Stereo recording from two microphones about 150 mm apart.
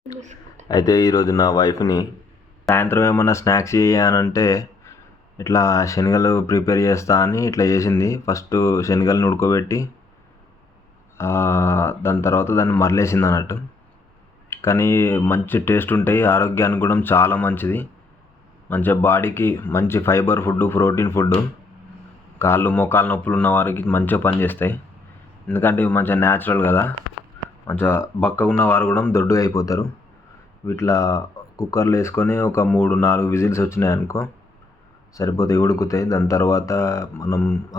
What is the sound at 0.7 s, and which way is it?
Speech, 25° left (ahead or behind).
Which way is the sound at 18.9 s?
15° left (ahead or behind).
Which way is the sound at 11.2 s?
15° left (ahead or behind).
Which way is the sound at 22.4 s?
15° left (ahead or behind).